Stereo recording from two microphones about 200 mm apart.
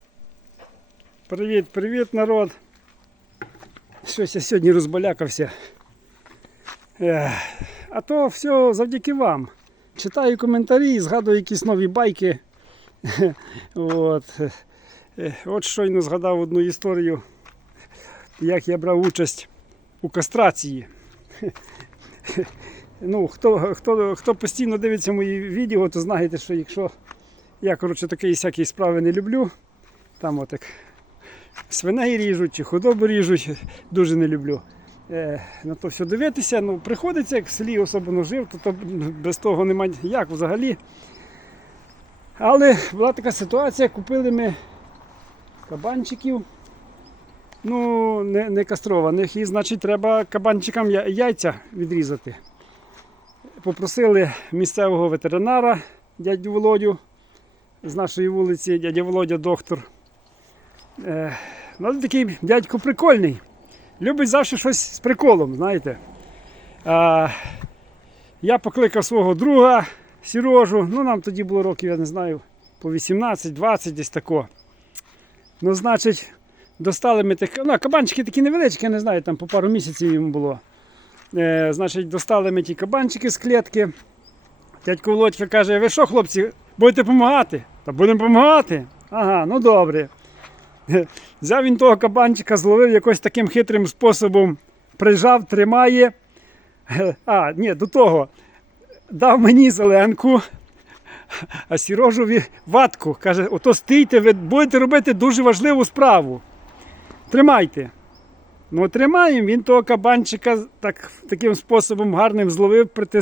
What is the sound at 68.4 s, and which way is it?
Speech, 5° left (ahead or behind).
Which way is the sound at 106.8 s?
10° right (ahead or behind).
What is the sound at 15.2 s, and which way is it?
Speech, centre (ahead or behind).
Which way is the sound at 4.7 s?
Centre (ahead or behind).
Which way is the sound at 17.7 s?
15° right (ahead or behind).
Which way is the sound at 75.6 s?
15° right (ahead or behind).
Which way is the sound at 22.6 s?
15° right (ahead or behind).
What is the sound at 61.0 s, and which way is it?
Speech, 10° right (ahead or behind).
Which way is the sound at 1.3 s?
Centre (ahead or behind).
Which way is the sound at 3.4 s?
45° left (ahead or behind).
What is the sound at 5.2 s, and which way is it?
Speech, 15° right (ahead or behind).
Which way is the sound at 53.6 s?
20° right (ahead or behind).